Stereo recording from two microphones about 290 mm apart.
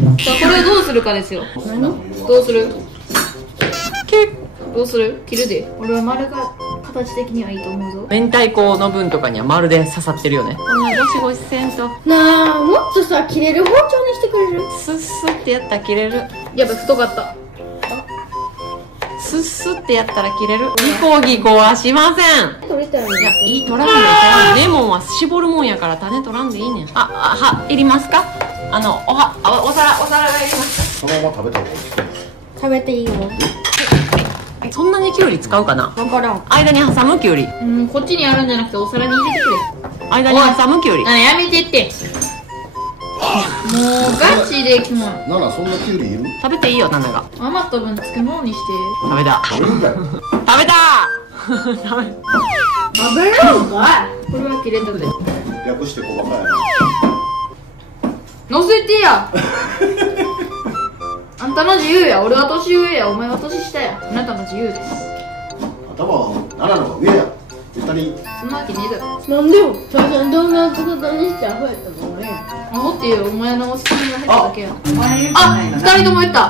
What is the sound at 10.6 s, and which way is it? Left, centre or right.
Speech, centre.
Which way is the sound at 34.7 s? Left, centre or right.
Centre.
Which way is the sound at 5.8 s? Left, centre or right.
Centre.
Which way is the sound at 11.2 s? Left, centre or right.
Centre.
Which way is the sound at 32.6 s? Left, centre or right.
Centre.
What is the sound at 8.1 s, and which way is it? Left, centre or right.
A man's voice, centre.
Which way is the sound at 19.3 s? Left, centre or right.
Centre.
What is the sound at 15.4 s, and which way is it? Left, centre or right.
A man's voice, centre.